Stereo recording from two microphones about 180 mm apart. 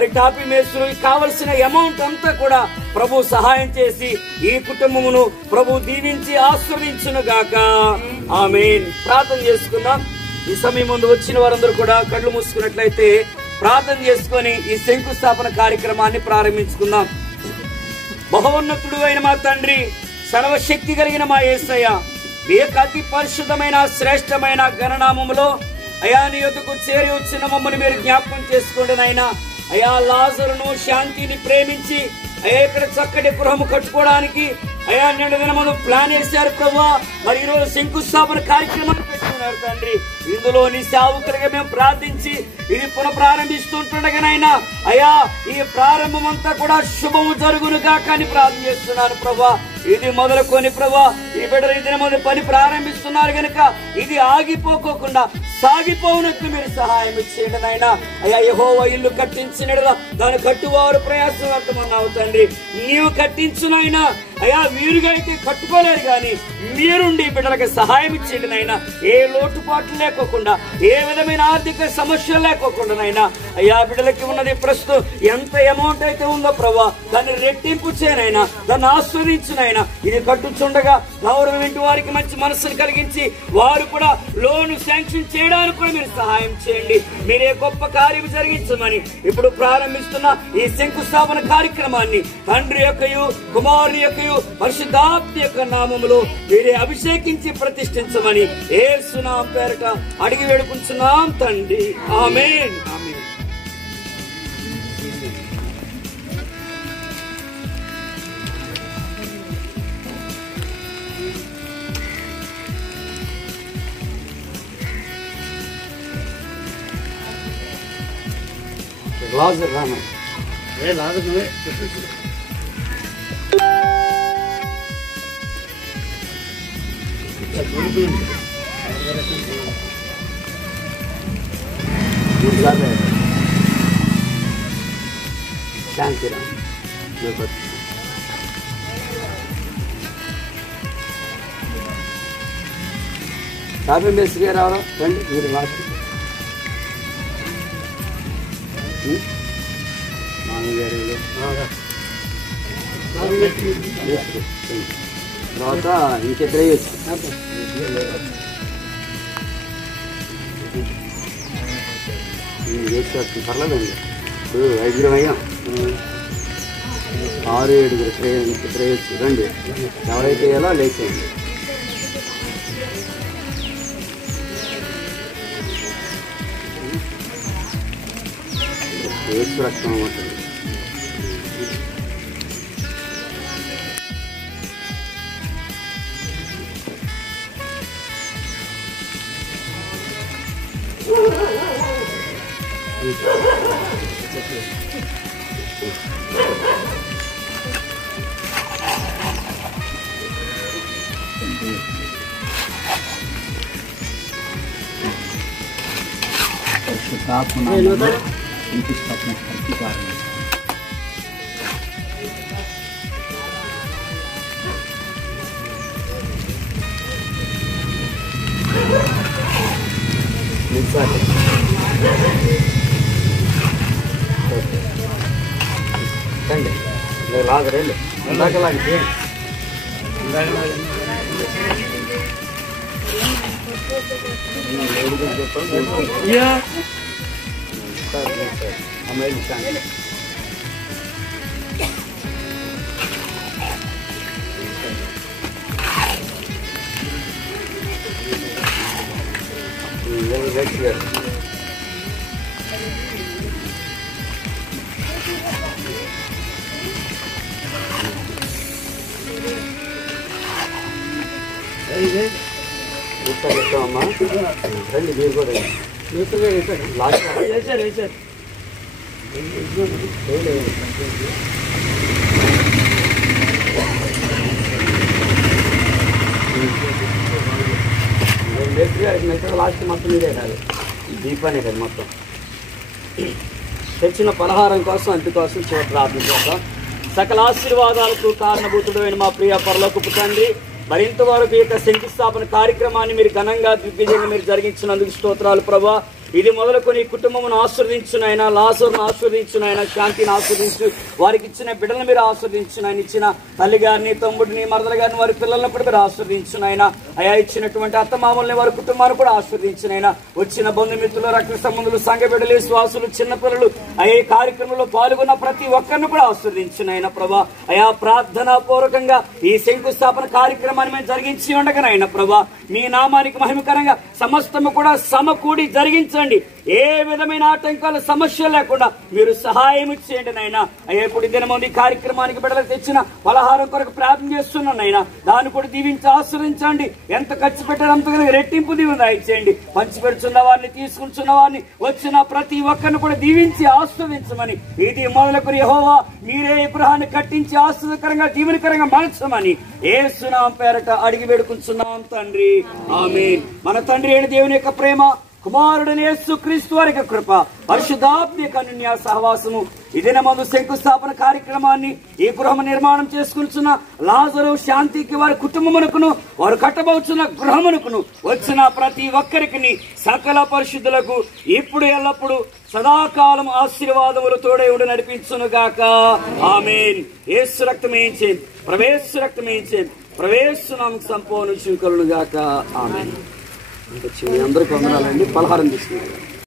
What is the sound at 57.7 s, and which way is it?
Speech, 25° right (ahead or behind).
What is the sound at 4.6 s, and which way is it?
Speech, 5° right (ahead or behind).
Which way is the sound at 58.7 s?
30° right (ahead or behind).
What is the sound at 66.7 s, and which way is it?
Music, 5° right (ahead or behind).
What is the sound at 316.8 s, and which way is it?
Speech, 10° right (ahead or behind).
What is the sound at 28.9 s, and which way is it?
Music, 20° right (ahead or behind).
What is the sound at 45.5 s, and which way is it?
Music, 5° right (ahead or behind).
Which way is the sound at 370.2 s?
40° right (ahead or behind).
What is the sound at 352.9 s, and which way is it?
A man's voice, 40° right (ahead or behind).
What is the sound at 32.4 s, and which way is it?
Speech, 45° right (ahead or behind).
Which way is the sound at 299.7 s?
Centre (ahead or behind).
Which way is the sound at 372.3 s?
35° right (ahead or behind).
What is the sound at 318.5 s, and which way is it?
A man's voice, 15° right (ahead or behind).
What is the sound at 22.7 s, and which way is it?
Speech, 5° right (ahead or behind).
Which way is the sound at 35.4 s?
25° right (ahead or behind).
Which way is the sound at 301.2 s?
10° right (ahead or behind).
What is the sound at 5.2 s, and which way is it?
Speech, 20° right (ahead or behind).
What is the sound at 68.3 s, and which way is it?
Speech, 5° right (ahead or behind).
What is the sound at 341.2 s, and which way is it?
A man's voice, 5° right (ahead or behind).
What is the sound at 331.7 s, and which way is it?
A man's voice, 10° right (ahead or behind).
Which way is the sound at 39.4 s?
5° right (ahead or behind).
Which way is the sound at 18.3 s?
5° right (ahead or behind).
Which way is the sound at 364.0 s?
15° right (ahead or behind).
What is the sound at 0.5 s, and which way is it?
Speech, 5° right (ahead or behind).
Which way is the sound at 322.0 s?
5° right (ahead or behind).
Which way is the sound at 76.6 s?
25° right (ahead or behind).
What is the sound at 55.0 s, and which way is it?
Speech, 5° right (ahead or behind).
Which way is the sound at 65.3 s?
25° right (ahead or behind).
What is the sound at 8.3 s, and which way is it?
Speech, centre (ahead or behind).